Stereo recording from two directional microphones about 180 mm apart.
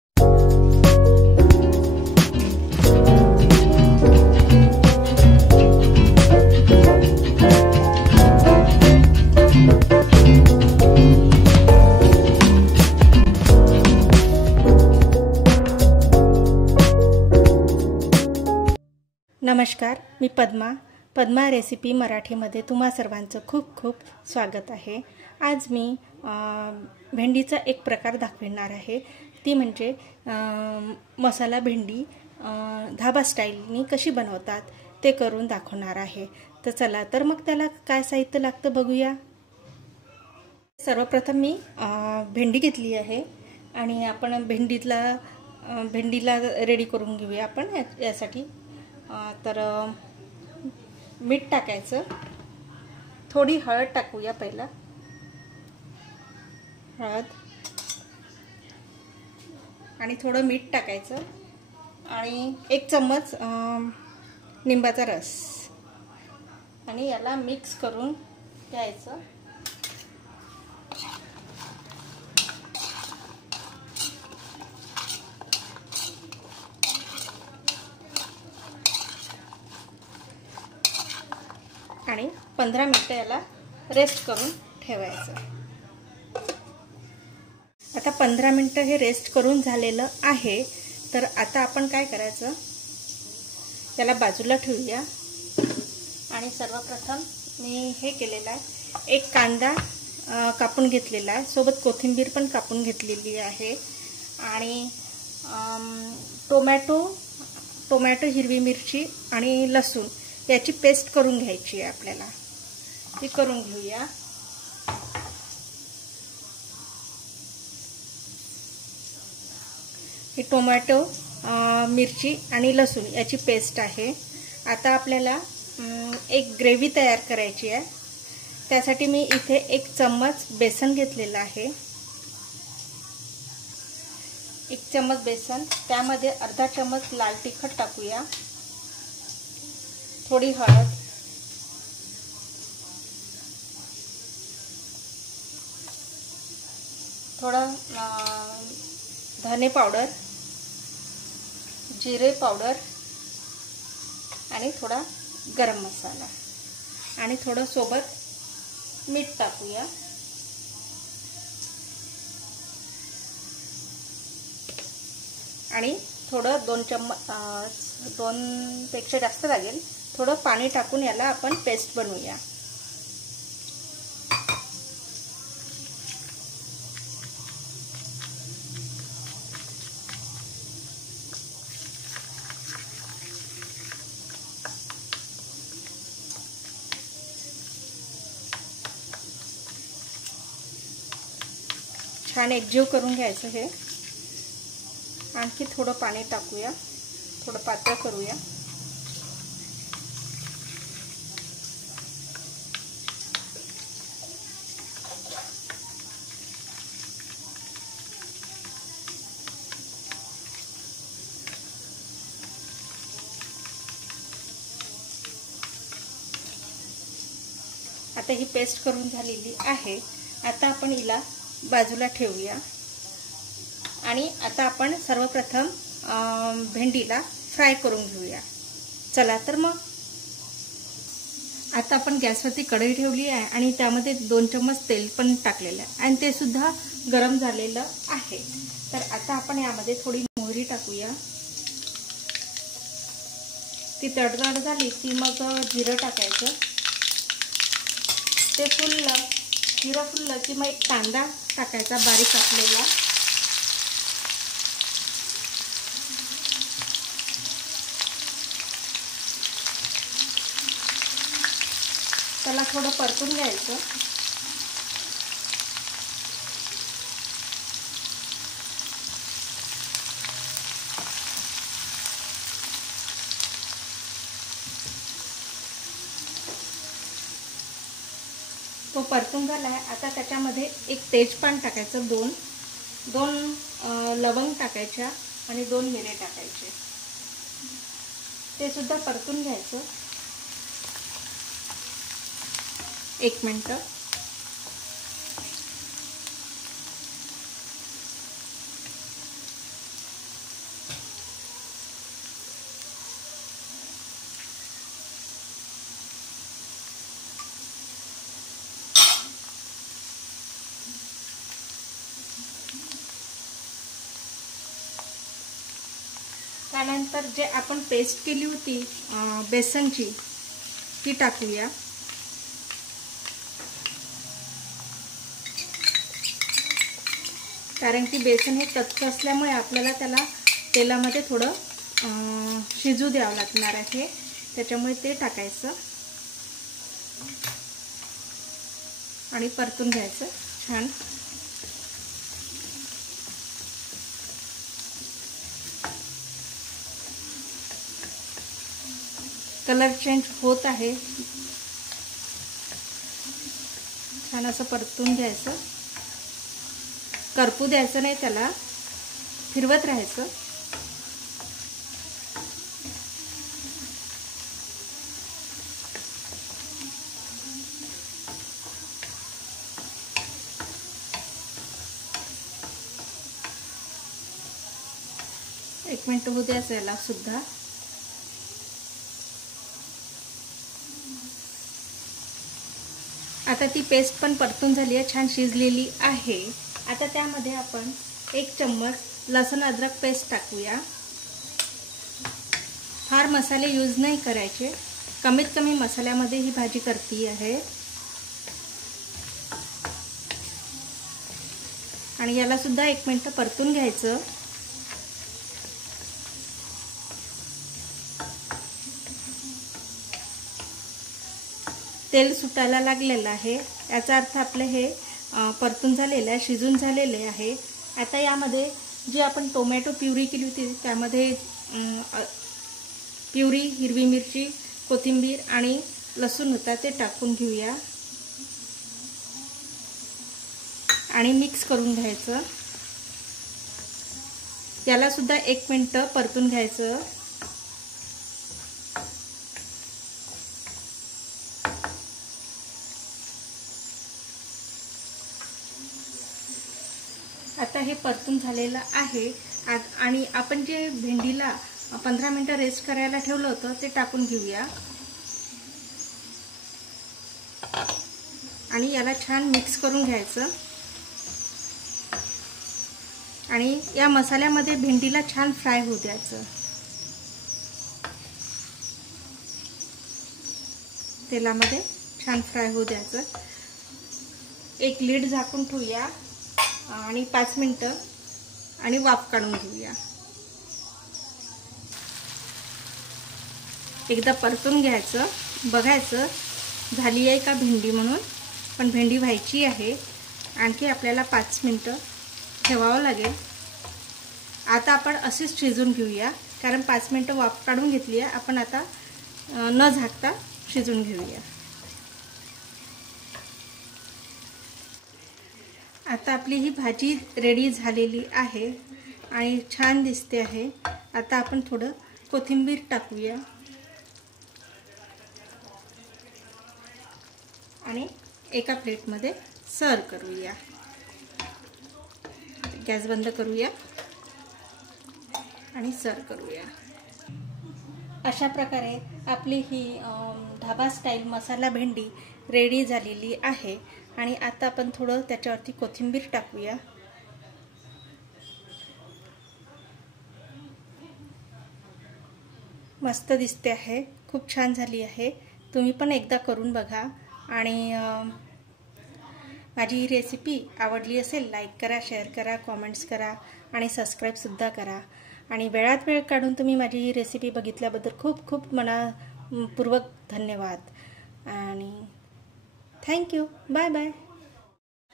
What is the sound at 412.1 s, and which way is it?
Speech, 45° right (ahead or behind).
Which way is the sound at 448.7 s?
55° right (ahead or behind).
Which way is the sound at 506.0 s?
60° right (ahead or behind).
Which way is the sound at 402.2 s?
50° right (ahead or behind).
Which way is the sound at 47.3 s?
50° right (ahead or behind).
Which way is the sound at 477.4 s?
45° right (ahead or behind).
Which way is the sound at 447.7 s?
40° right (ahead or behind).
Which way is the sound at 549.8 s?
60° right (ahead or behind).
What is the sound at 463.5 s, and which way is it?
A woman's voice, 55° right (ahead or behind).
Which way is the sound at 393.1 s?
50° right (ahead or behind).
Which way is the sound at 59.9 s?
55° right (ahead or behind).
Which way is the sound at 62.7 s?
45° right (ahead or behind).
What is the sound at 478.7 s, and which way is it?
Speech, 55° right (ahead or behind).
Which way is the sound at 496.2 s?
55° right (ahead or behind).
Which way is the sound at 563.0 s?
45° right (ahead or behind).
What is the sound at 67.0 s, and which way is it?
A woman's voice, 40° right (ahead or behind).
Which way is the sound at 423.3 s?
50° right (ahead or behind).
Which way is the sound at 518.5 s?
55° right (ahead or behind).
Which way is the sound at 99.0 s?
45° right (ahead or behind).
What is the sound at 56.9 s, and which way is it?
A child's voice, 40° right (ahead or behind).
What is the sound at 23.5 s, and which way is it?
A woman's voice, 40° right (ahead or behind).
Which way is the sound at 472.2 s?
60° right (ahead or behind).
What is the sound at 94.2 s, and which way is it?
Speech, 40° right (ahead or behind).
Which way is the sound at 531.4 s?
50° right (ahead or behind).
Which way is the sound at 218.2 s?
40° right (ahead or behind).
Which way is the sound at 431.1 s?
45° right (ahead or behind).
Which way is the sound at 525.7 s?
60° right (ahead or behind).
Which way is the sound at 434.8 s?
50° right (ahead or behind).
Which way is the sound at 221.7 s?
50° right (ahead or behind).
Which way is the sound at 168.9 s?
15° right (ahead or behind).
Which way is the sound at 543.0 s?
50° right (ahead or behind).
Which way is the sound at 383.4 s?
55° right (ahead or behind).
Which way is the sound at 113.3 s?
40° right (ahead or behind).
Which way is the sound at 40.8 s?
50° right (ahead or behind).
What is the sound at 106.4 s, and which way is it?
Speech, 25° right (ahead or behind).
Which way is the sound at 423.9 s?
55° right (ahead or behind).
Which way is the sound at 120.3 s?
45° right (ahead or behind).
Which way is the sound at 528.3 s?
55° right (ahead or behind).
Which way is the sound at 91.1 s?
55° right (ahead or behind).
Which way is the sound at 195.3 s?
35° right (ahead or behind).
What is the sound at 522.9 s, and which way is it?
Speech, 60° right (ahead or behind).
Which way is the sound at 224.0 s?
40° right (ahead or behind).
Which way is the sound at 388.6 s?
40° right (ahead or behind).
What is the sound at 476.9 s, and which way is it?
Speech, 25° right (ahead or behind).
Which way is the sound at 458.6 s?
60° right (ahead or behind).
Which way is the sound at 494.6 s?
65° right (ahead or behind).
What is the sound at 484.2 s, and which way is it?
Speech, 55° right (ahead or behind).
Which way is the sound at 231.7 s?
50° right (ahead or behind).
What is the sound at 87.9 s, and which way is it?
Speech, 50° right (ahead or behind).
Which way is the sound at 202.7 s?
5° left (ahead or behind).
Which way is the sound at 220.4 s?
60° right (ahead or behind).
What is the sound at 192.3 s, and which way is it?
Speech, 40° right (ahead or behind).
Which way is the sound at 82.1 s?
45° right (ahead or behind).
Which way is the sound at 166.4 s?
20° right (ahead or behind).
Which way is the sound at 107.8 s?
50° right (ahead or behind).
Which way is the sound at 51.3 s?
45° right (ahead or behind).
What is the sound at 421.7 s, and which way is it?
Speech, 45° right (ahead or behind).